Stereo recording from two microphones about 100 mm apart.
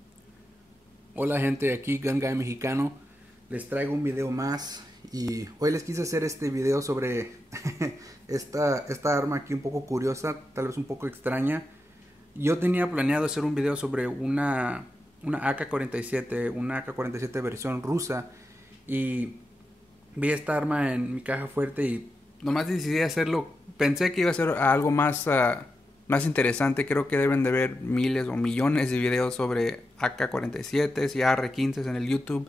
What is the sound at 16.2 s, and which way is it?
Speech, 15° right (ahead or behind).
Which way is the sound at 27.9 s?
5° left (ahead or behind).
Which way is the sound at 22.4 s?
5° left (ahead or behind).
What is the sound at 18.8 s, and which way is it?
Speech, 15° right (ahead or behind).